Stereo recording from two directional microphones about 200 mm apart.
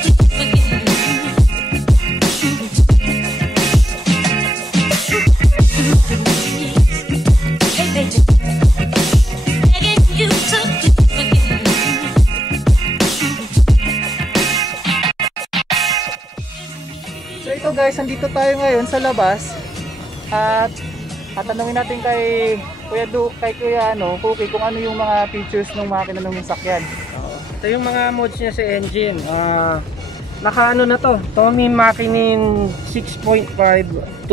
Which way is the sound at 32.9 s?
35° right (ahead or behind).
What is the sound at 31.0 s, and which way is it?
Speech, 35° left (ahead or behind).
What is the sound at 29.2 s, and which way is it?
Speech, 35° left (ahead or behind).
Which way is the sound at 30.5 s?
15° left (ahead or behind).